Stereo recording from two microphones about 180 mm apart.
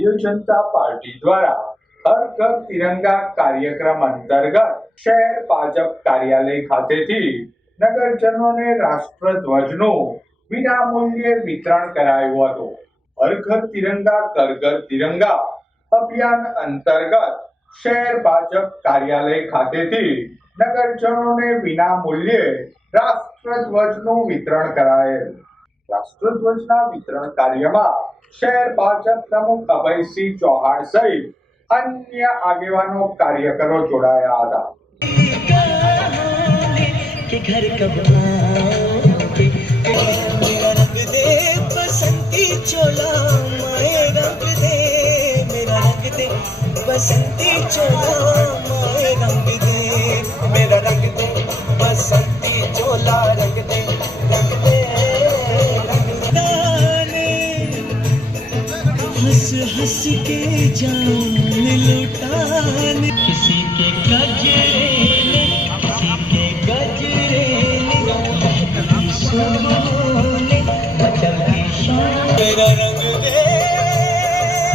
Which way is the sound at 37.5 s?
65° left (ahead or behind).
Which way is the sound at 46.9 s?
15° left (ahead or behind).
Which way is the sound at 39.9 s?
20° left (ahead or behind).